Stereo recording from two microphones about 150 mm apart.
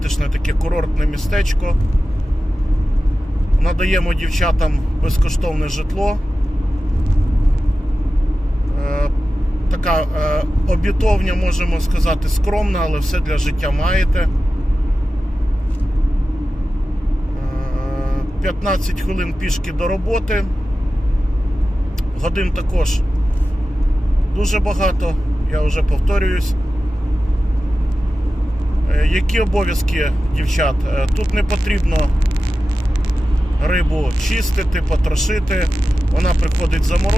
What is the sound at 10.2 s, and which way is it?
Speech, 60° right (ahead or behind).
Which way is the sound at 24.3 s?
Centre (ahead or behind).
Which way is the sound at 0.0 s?
Centre (ahead or behind).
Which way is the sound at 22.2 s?
Centre (ahead or behind).